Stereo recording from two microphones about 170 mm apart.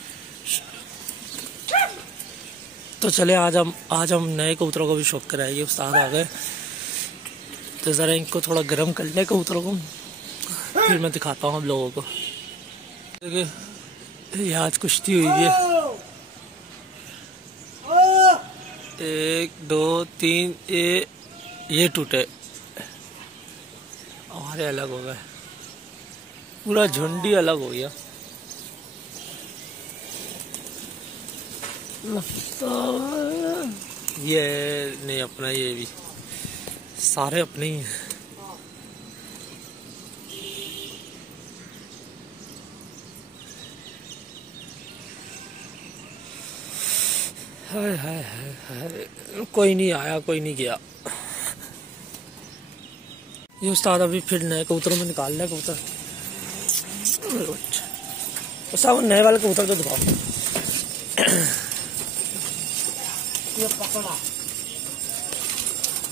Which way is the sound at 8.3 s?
15° right (ahead or behind).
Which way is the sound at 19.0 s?
Centre (ahead or behind).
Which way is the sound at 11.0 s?
10° right (ahead or behind).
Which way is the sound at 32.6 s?
25° left (ahead or behind).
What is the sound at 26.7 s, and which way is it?
Speech, 5° left (ahead or behind).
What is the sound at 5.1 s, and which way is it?
Speech, 20° right (ahead or behind).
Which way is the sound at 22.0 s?
5° left (ahead or behind).